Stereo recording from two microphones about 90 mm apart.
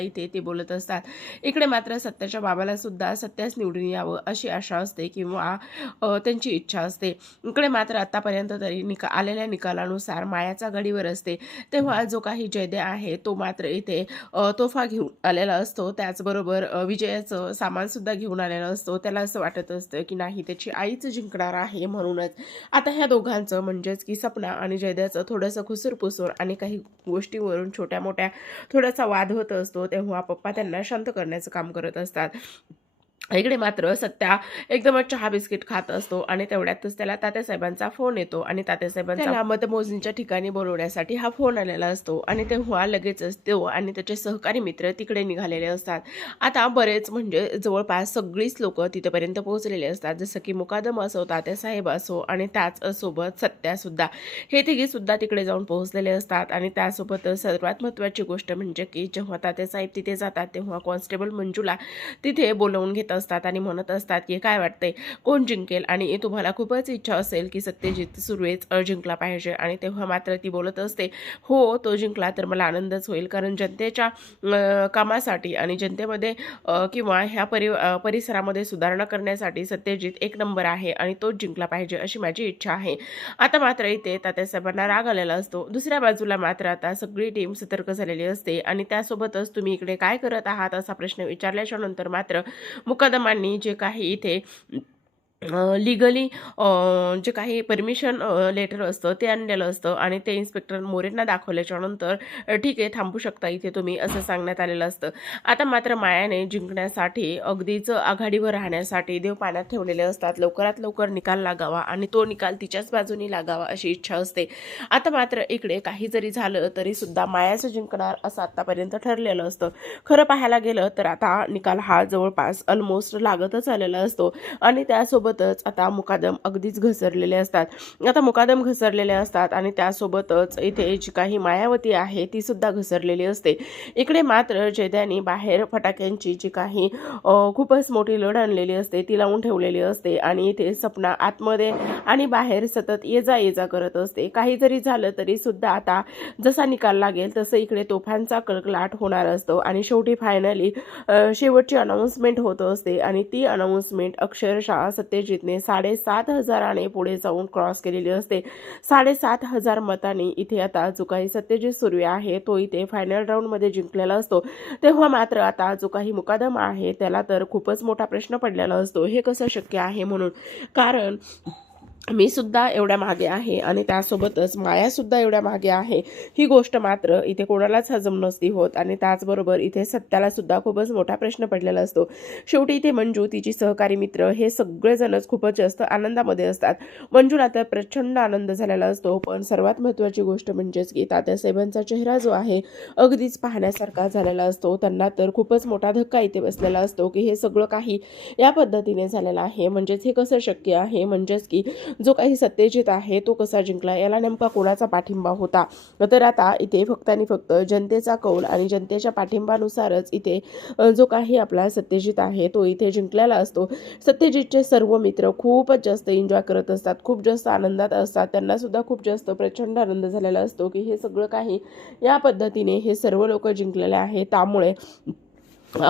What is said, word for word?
इथे ते बोलत असतात. इकडे मात्र सत्याच्या बाबाला सुद्धा सत्यास निवडून यावं अशी आशा असते किंवा त्यांची इच्छा असते. इकडे मात्र आतापर्यंत तरी निका आलेल्या निकालानुसार मायाचा गडीवर असते. तेव्हा जो काही जयदेव आहे तो मात्र इथे तोफा घेऊन आलेला असतो. त्याचबरोबर विजयाचं सामान सुद्धा घेऊन आलेला असतो. त्याला असं वाटत असतं की नाही त्याची आईच जिंकणार आहे. म्हणूनच आता ह्या दोघांचं म्हणजेच की सपना आणि जयदेवचं थोडंसं खुसूरपुसूर आणि काही गोष्टीवरून छोट्या मोठ्या थोडासा वाद होत असतो. तेव्हा पप्पा त्यांना शांत करण्याचं काम करत असतात. इकडे मात्र सत्या एकदमच चहा बिस्किट खात असतो आणि तेवढ्यातच त्याला तात्यासाहेबांचा फोन येतो आणि तात्यासाहेबांचा मतमोजणीच्या ठिकाणी बोलवण्यासाठी हा फोन आलेला असतो. आणि तेव्हा लगेचच तो आणि त्याचे सहकारी मित्र तिकडे निघालेले असतात. आता बरेच म्हणजे जवळपास सगळीच लोक तिथपर्यंत पोहोचलेले असतात, जसं की मुकादम असो, तात्यासाहेब असो आणि त्याच सोबत सत्यासुद्धा, हे तिघे सुद्धा तिकडे जाऊन पोहोचलेले असतात. आणि त्यासोबतच सर्वात महत्त्वाची गोष्ट म्हणजे की जेव्हा तात्यासाहेब तिथे जातात तेव्हा कॉन्स्टेबल मंजूला तिथे बोलवून घेतात असतात आणि म्हणत असतात की काय वाटतंय कोण जिंकेल, आणि तुम्हाला खूपच इच्छा असेल की सत्यजित सुर्वेच जिंकला पाहिजे. आणि तेव्हा मात्र ती बोलत असते हो तो जिंकला तर मला आनंदच होईल, कारण जनतेच्या कामासाठी आणि जनतेमध्ये किंवा ह्या परि परिसरामध्ये सुधारणा करण्यासाठी सत्यजित एक नंबर आहे आणि तोच जिंकला पाहिजे अशी माझी इच्छा आहे. आता मात्र इथे तात्यासाहेबांना राग आलेला असतो. दुसऱ्या बाजूला मात्र आता सगळी टीम सतर्क झालेली असते आणि त्यासोबतच तुम्ही इकडे काय करत आहात असा प्रश्न विचारल्याच्या नंतर मात्र मुकादमांनी जे काही इथे लिगली जे काही परमिशन लेटर असतं ते आणलेलं असतं आणि ते इन्स्पेक्टर मोरेंना दाखवल्याच्या नंतर ठीक आहे थांबू शकता इथे तुम्ही असं सांगण्यात आलेलं असतं. आता मात्र मायाने जिंकण्यासाठी अगदीच आघाडीवर राहण्यासाठी देव पाण्यात ठेवलेले असतात. लवकरात लवकर निकाल लागावा आणि तो निकाल तिच्याच बाजूनी लागावा अशी इच्छा असते. आता मात्र इकडे काही जरी झालं तरी सुद्धा मायाचं जिंकणार असं आतापर्यंत ठरलेलं असतं. खरं पाहायला गेलं तर आता निकाल हा जवळपास ऑलमोस्ट लागतच आलेला असतो आणि त्यासोबत आता मुकादम अगदीच घसरलेले असतात. आता मुकादम घसरलेले असतात आणि त्यासोबतच इथे जी काही मायावती आहे ती सुद्धा घसरलेली असते. इकडे मात्र जयदेवने बाहेर फटाक्यांची जी काही खूपच मोठी लढ आणलेली असते ती लावून ठेवलेली असते आणि इथे सपना आतमध्ये आणि बाहेर सतत ये जा ये जा करत असते. काही जरी झालं तरी सुद्धा आता जसा निकाल लागेल तसं इकडे तोफांचा कळकलाट होणार असतो आणि शेवटी फायनली शेवटची अनाउन्समेंट होत असते आणि ती अनाउन्समेंट अक्षरशः सत्य जितने साडेसात हजाराने पुढे जाऊन क्रॉस केलेली असते. साडेसात हजार मतांनी इथे आता जो काही सत्यजित सुर्वे आहे तो इथे फायनल राऊंडमध्ये जिंकलेला असतो. तेव्हा मात्र आता जो काही मुकादम आहे त्याला तर खूपच मोठा प्रश्न पडलेला असतो हे कसं शक्य आहे म्हणून, कारण मी सुद्धा एवढ्या मागे आहे आणि त्यासोबतच मायासुद्धा एवढ्या मागे आहे. ही गोष्ट मात्र इथे कोणालाच हजम नसती होत आणि त्याचबरोबर इथे सत्याला सुद्धा खूपच मोठा प्रश्न पडलेला असतो. शेवटी इथे मंजू, तिची सहकारी मित्र हे सगळेजणच खूपच जास्त आनंदामध्ये असतात. मंजूला तर प्रचंड आनंद झालेला असतो, पण सर्वात महत्त्वाची गोष्ट म्हणजेच की तात्यासाहेबांचा चेहरा जो आहे अगदीच पाहण्यासारखा झालेला असतो. त्यांना तर खूपच मोठा धक्का इथे बसलेला असतो की हे सगळं काही या पद्धतीने झालेलं आहे, म्हणजेच हे कसं शक्य आहे, म्हणजेच की जो काही सत्यजित आहे तो कसा जिंकला, याला नेमका कोणाचा पाठिंबा होता. तर आता इथे फक्त आणि फक्त जनतेचा कौल आणि जनतेच्या पाठिंबानुसारच इथे जो काही आपला सत्यजित आहे तो इथे जिंकलेला असतो. सत्यजितचे सर्व मित्र खूपच जास्त एन्जॉय करत असतात, खूप जास्त आनंदात असतात. त्यांना सुद्धा खूप जास्त प्रचंड आनंद झालेला असतो की हे सगळं काही या पद्धतीने हे सर्व लोक जिंकलेले आहेत. त्यामुळे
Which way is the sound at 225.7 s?
45° left (ahead or behind).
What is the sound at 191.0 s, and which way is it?
Speech, 55° left (ahead or behind).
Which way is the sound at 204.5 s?
50° left (ahead or behind).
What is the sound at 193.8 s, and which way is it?
Speech, 90° left.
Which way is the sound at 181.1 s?
25° left (ahead or behind).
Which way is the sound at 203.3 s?
85° left.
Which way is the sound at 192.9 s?
40° left (ahead or behind).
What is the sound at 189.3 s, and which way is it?
Speech, 70° left (ahead or behind).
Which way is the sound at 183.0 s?
5° left (ahead or behind).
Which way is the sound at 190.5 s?
45° left (ahead or behind).